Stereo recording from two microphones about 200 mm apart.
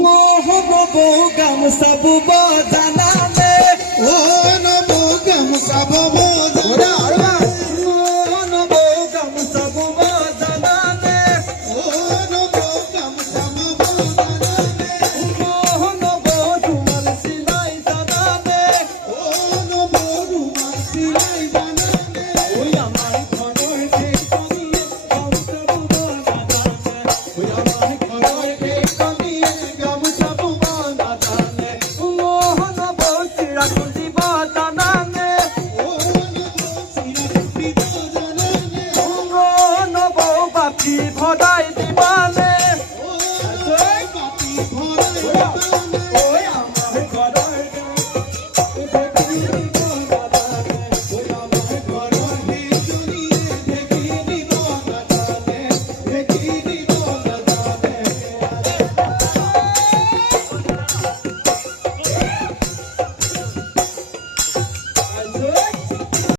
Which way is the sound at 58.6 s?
40° left (ahead or behind).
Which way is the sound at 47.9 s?
40° left (ahead or behind).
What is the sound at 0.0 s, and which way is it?
Music, 50° left (ahead or behind).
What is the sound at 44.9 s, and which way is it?
Music, 40° left (ahead or behind).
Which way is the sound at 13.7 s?
30° left (ahead or behind).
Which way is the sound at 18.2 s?
35° right (ahead or behind).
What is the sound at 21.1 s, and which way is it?
Music, 40° left (ahead or behind).